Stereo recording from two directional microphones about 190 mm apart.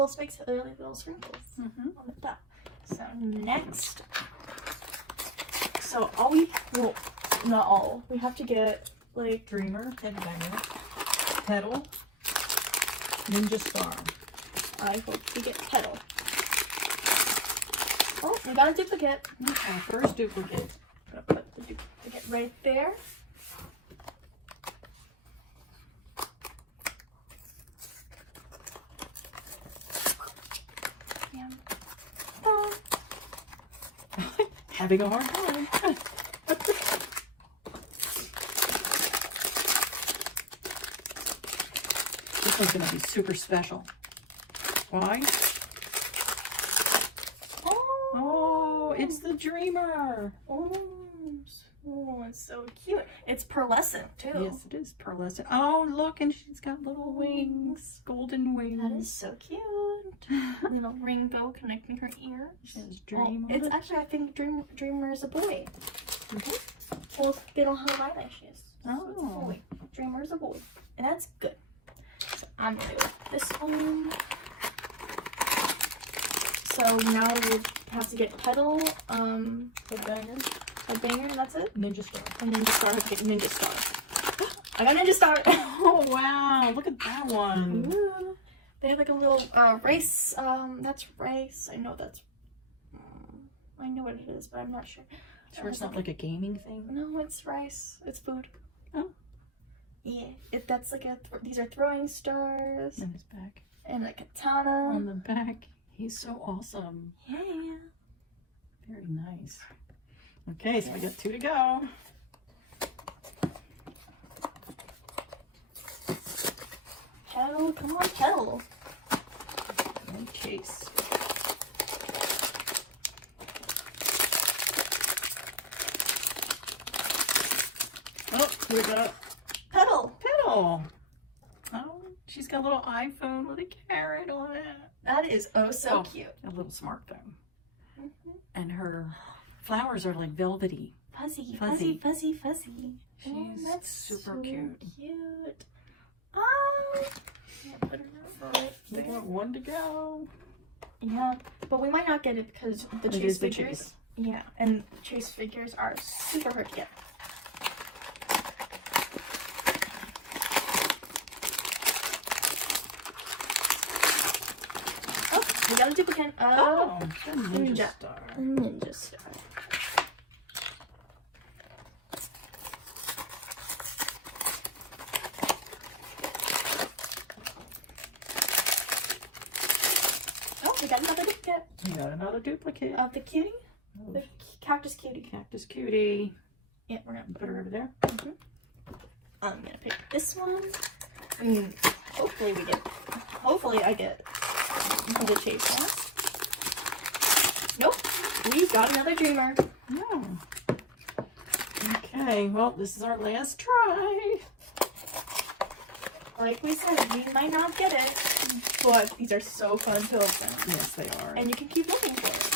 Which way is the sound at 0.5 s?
25° right (ahead or behind).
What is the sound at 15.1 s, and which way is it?
Speech, centre (ahead or behind).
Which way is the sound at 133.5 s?
50° left (ahead or behind).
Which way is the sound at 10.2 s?
5° right (ahead or behind).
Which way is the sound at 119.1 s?
10° left (ahead or behind).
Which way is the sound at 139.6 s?
55° left (ahead or behind).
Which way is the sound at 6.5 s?
10° right (ahead or behind).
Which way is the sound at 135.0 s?
45° right (ahead or behind).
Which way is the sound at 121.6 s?
5° left (ahead or behind).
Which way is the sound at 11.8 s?
5° right (ahead or behind).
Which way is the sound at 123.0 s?
10° left (ahead or behind).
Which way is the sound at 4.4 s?
Centre (ahead or behind).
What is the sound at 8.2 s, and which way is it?
Speech, 25° right (ahead or behind).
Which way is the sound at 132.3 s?
55° left (ahead or behind).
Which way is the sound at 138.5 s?
50° left (ahead or behind).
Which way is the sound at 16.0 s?
Centre (ahead or behind).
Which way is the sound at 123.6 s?
10° left (ahead or behind).